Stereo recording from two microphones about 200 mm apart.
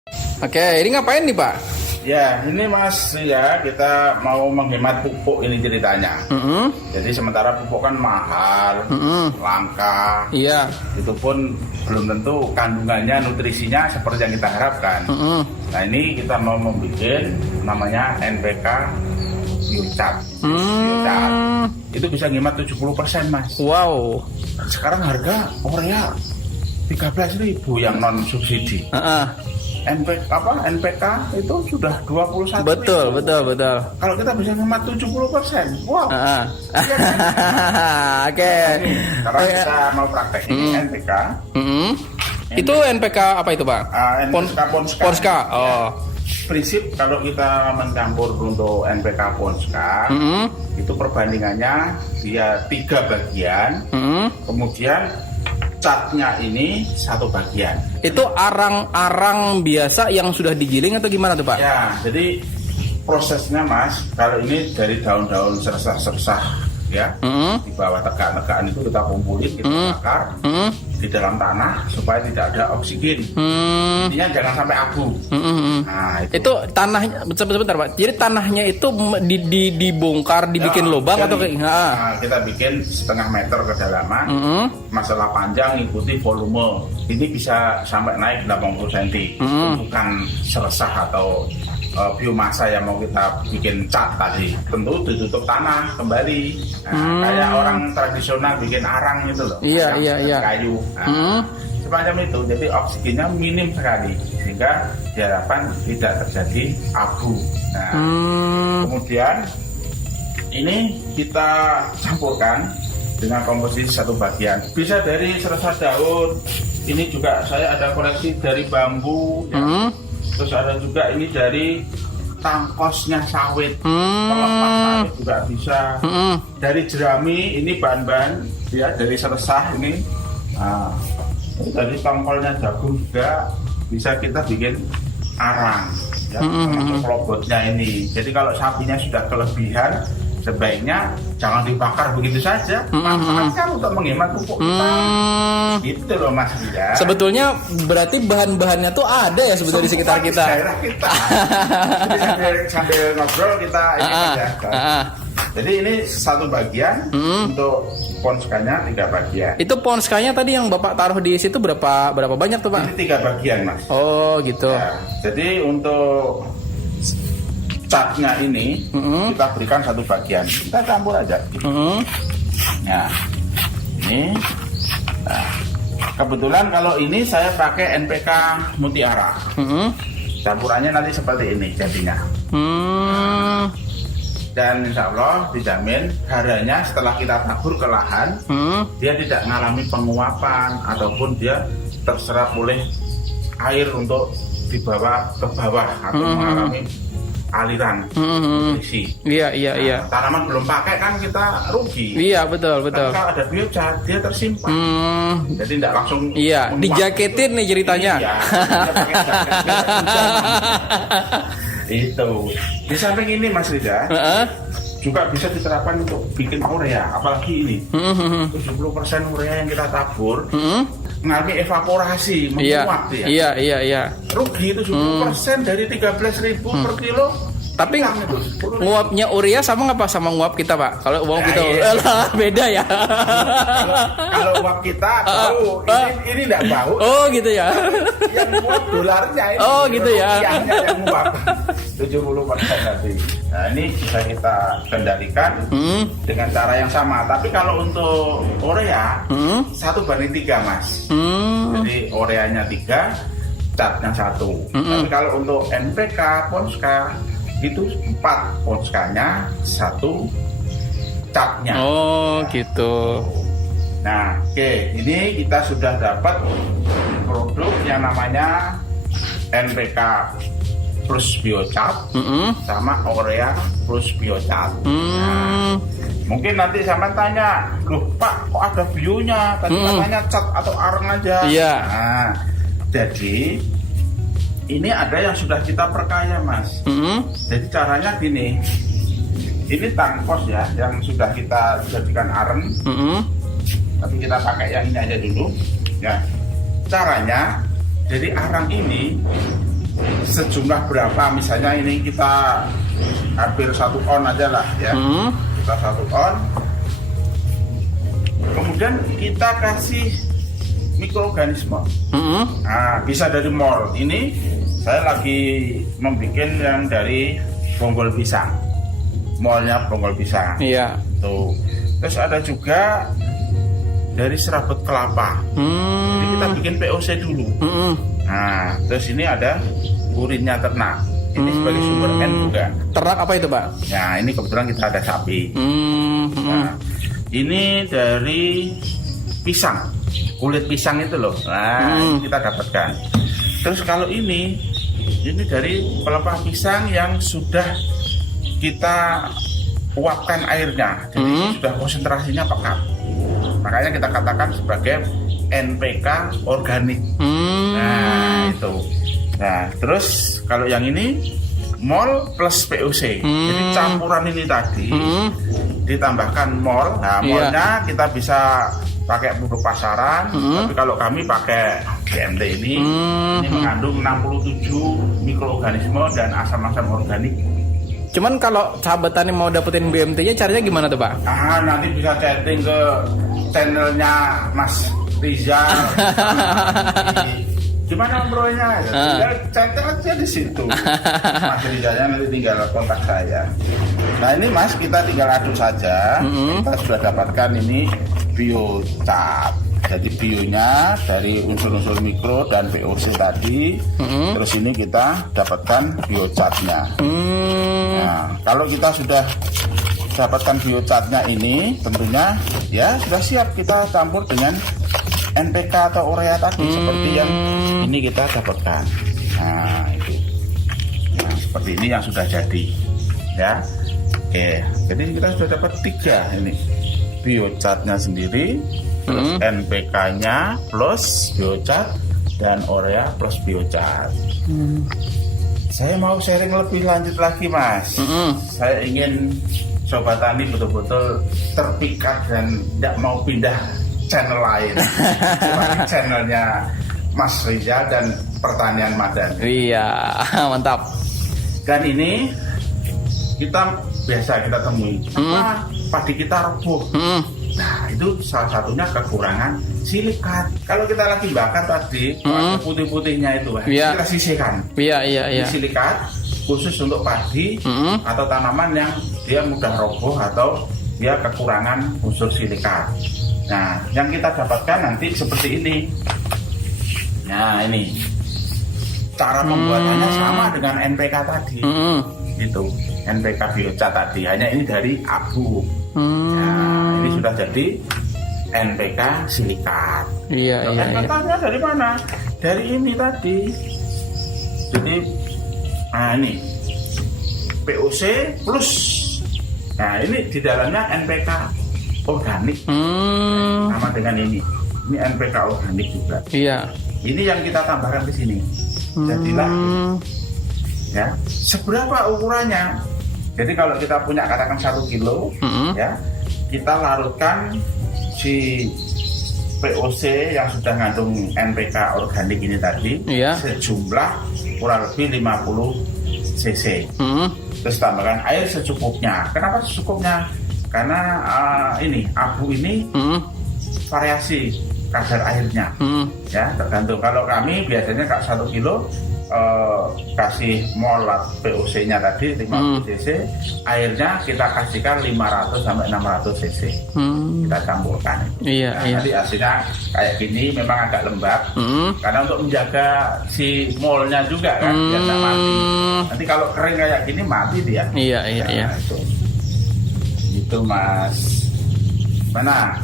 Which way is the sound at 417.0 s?
30° right (ahead or behind).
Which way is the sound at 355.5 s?
Centre (ahead or behind).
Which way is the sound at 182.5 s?
Centre (ahead or behind).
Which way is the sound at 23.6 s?
10° left (ahead or behind).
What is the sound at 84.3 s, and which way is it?
A man's voice, 10° left (ahead or behind).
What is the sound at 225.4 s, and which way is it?
Speech, 10° right (ahead or behind).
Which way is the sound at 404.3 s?
20° right (ahead or behind).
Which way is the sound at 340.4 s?
5° right (ahead or behind).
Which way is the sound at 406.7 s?
10° right (ahead or behind).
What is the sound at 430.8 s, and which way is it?
Speech, 15° right (ahead or behind).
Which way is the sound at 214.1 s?
5° left (ahead or behind).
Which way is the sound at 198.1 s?
5° left (ahead or behind).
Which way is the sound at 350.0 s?
Centre (ahead or behind).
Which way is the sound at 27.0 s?
15° right (ahead or behind).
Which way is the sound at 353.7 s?
Centre (ahead or behind).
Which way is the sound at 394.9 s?
20° right (ahead or behind).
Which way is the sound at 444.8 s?
15° left (ahead or behind).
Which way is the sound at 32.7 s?
10° left (ahead or behind).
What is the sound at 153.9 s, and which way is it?
Speech, centre (ahead or behind).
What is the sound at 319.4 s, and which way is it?
Speech, 15° right (ahead or behind).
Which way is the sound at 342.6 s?
Centre (ahead or behind).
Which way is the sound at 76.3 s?
5° left (ahead or behind).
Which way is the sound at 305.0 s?
10° right (ahead or behind).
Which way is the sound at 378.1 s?
10° right (ahead or behind).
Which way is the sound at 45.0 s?
Centre (ahead or behind).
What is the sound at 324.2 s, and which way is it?
A man's voice, 10° right (ahead or behind).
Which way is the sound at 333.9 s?
Centre (ahead or behind).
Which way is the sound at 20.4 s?
10° left (ahead or behind).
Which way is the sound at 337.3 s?
Centre (ahead or behind).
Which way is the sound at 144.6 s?
Centre (ahead or behind).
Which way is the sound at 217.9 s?
5° left (ahead or behind).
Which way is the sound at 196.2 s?
10° left (ahead or behind).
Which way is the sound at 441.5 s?
20° right (ahead or behind).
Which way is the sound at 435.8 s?
30° right (ahead or behind).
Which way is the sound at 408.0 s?
25° right (ahead or behind).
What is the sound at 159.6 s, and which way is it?
Speech, centre (ahead or behind).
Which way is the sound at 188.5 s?
10° left (ahead or behind).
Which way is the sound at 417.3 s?
10° right (ahead or behind).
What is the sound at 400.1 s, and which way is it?
Speech, 25° right (ahead or behind).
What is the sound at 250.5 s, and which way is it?
Speech, 15° right (ahead or behind).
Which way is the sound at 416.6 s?
5° right (ahead or behind).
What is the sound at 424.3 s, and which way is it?
Speech, 35° right (ahead or behind).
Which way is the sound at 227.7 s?
5° left (ahead or behind).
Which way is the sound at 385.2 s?
10° right (ahead or behind).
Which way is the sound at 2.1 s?
15° right (ahead or behind).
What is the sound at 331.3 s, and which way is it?
Speech, 15° right (ahead or behind).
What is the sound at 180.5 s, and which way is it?
Speech, 20° right (ahead or behind).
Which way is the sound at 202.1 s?
5° left (ahead or behind).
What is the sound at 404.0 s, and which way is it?
Sheep, 5° right (ahead or behind).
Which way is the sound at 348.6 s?
Centre (ahead or behind).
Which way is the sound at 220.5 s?
Centre (ahead or behind).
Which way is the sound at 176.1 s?
20° right (ahead or behind).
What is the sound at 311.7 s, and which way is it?
Speech, 15° right (ahead or behind).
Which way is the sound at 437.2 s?
10° right (ahead or behind).